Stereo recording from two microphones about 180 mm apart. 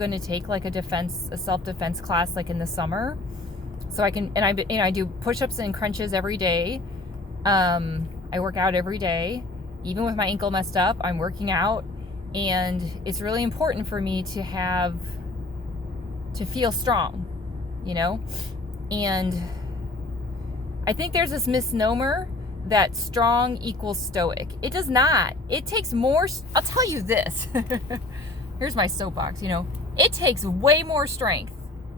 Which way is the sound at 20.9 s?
20° right (ahead or behind).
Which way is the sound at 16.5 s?
20° right (ahead or behind).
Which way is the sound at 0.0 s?
20° right (ahead or behind).